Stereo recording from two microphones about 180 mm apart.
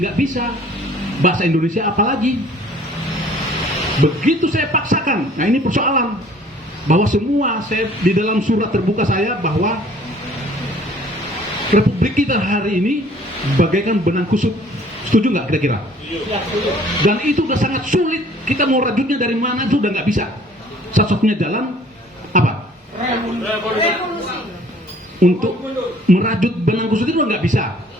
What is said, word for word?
Nggak bisa bahasa Indonesia apalagi. Begitu saya paksakan, nah ini persoalan bahwa semua saya di dalam surat terbuka saya bahwa Republik kita hari ini bagaikan benang kusut. Setuju nggak kira-kira? Dan itu udah sangat sulit. Kita mau rajutnya dari mana itu udah nggak bisa. Satu-satunya jalan apa? Revolusi. Untuk merajut benang kusut itu udah nggak bisa.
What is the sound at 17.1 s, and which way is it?
A man's voice, 45° right (ahead or behind).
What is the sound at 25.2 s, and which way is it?
A man's voice, 45° right (ahead or behind).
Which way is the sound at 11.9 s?
45° right (ahead or behind).